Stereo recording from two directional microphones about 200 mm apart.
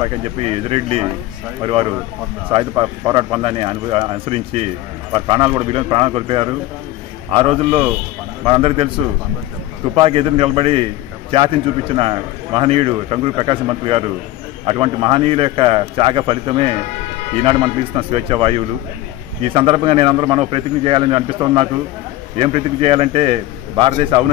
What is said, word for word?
అని చెప్పి ఎదురెడ్డి మరి వారు సాయుధ పోరాట పందాన్ని అనుసరించి వారి ప్రాణాలు కూడా విలువైన ప్రాణాలు కోల్పోయారు. ఆ రోజుల్లో మనందరికీ తెలుసు, తుపాకీ ఎదురు నిలబడి ఖ్యాతిని చూపించిన మహనీయుడు టంగుటూరి ప్రకాశం పంతులు గారు. అటువంటి మహనీయుల యొక్క త్యాగ ఫలితమే ఈనాడు మనం పిలుస్తున్న స్వేచ్ఛ వాయువులు. ఈ సందర్భంగా నేను అందరూ మనం ప్రతిజ్ఞ చేయాలని అనిపిస్తుంది నాకు. ఏం ప్రతిజ్ఞ చేయాలంటే భారతదేశ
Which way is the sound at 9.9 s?
25° right (ahead or behind).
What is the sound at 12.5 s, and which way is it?
A man's voice, 30° right (ahead or behind).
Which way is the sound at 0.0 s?
25° right (ahead or behind).